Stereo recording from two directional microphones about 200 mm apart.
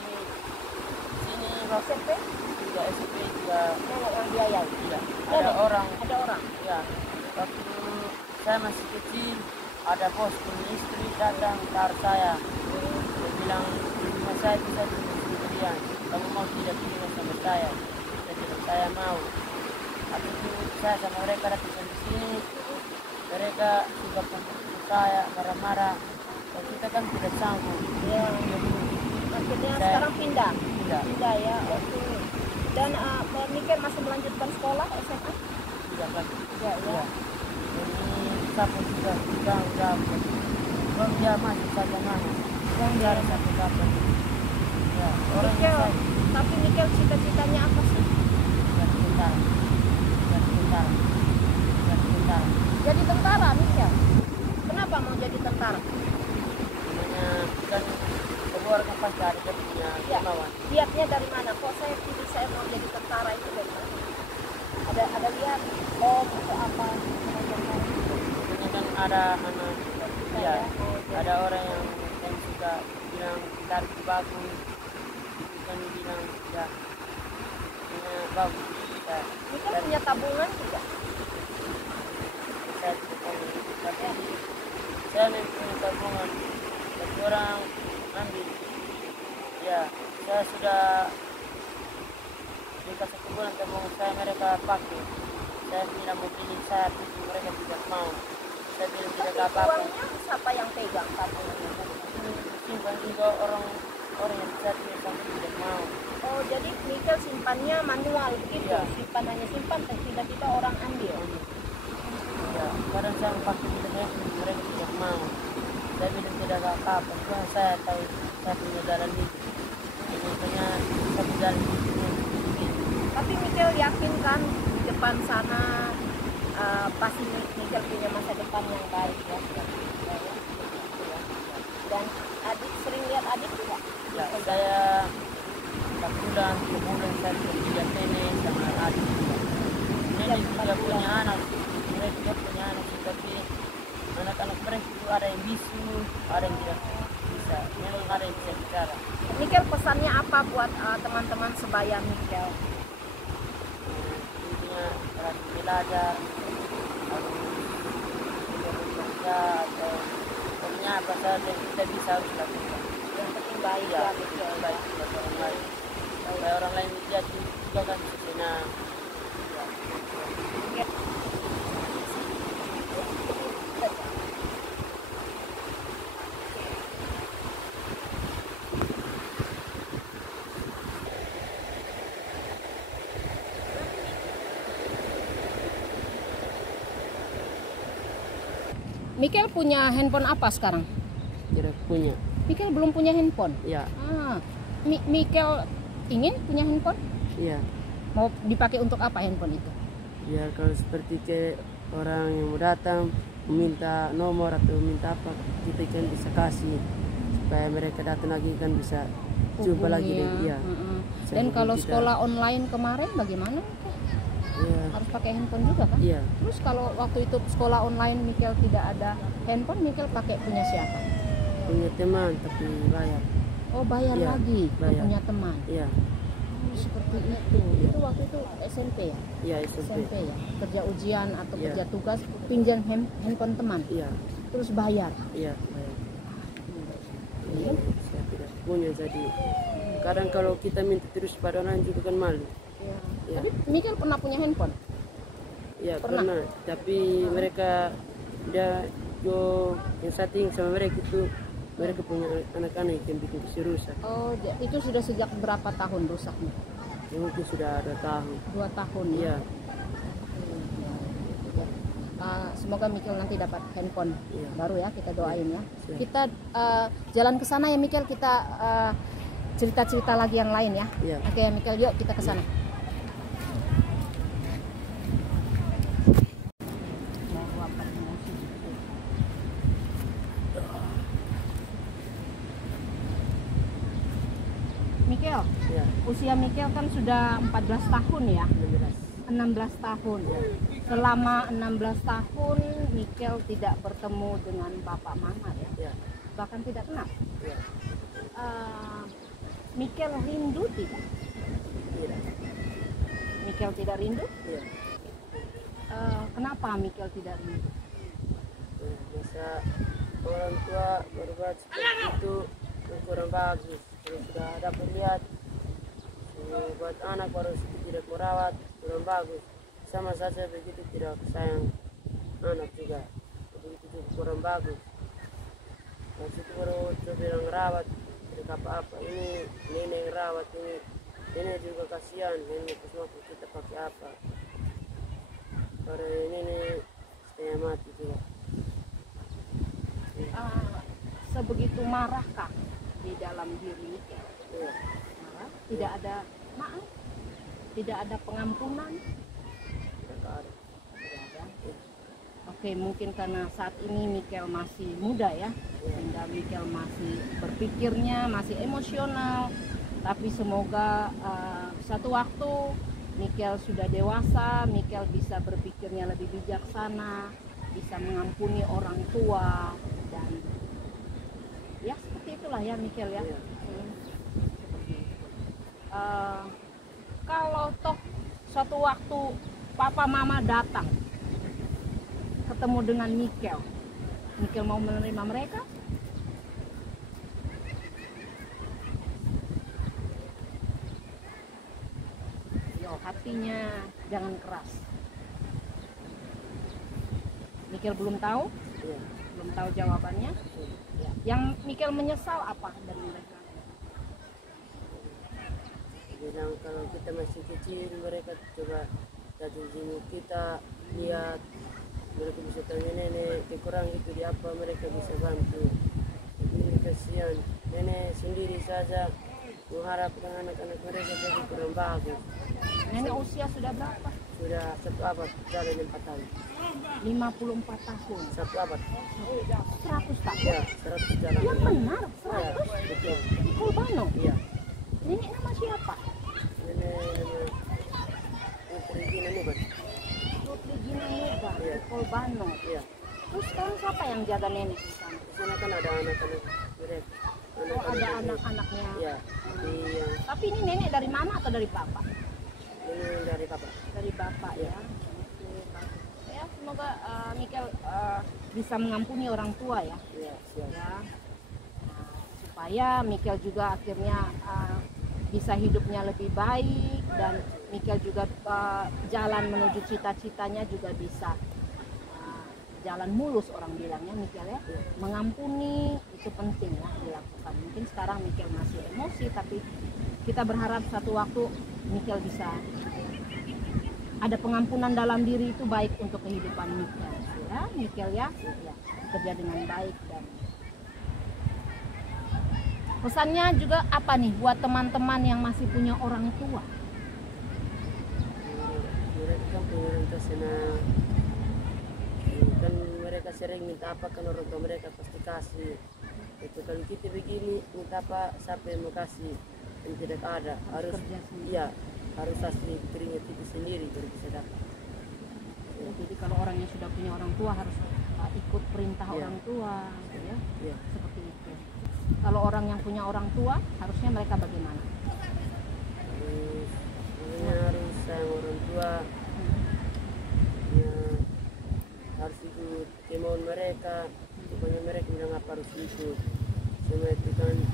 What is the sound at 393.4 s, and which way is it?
Speech, 5° left (ahead or behind).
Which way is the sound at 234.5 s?
20° left (ahead or behind).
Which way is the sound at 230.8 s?
20° left (ahead or behind).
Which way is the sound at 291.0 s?
5° left (ahead or behind).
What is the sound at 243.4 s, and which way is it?
Speech, 20° left (ahead or behind).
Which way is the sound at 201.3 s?
10° right (ahead or behind).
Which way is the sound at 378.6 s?
5° left (ahead or behind).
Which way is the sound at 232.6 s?
20° left (ahead or behind).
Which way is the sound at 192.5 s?
25° left (ahead or behind).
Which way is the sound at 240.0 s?
10° right (ahead or behind).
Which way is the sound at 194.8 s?
20° left (ahead or behind).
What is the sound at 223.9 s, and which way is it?
Speech, 20° left (ahead or behind).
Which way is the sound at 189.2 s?
25° left (ahead or behind).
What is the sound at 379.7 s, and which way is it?
Speech, centre (ahead or behind).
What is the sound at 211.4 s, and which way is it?
Speech, 25° left (ahead or behind).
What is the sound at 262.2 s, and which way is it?
A woman's voice, 20° left (ahead or behind).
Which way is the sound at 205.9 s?
10° right (ahead or behind).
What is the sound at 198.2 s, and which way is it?
Speech, 20° left (ahead or behind).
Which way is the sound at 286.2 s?
10° left (ahead or behind).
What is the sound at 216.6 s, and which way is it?
Speech, 20° left (ahead or behind).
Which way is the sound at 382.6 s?
5° left (ahead or behind).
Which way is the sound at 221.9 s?
10° right (ahead or behind).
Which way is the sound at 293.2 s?
5° left (ahead or behind).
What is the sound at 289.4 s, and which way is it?
Speech, 5° left (ahead or behind).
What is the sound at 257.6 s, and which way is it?
Speech, 10° right (ahead or behind).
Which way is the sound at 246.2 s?
10° right (ahead or behind).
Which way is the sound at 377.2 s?
5° left (ahead or behind).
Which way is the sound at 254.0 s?
20° left (ahead or behind).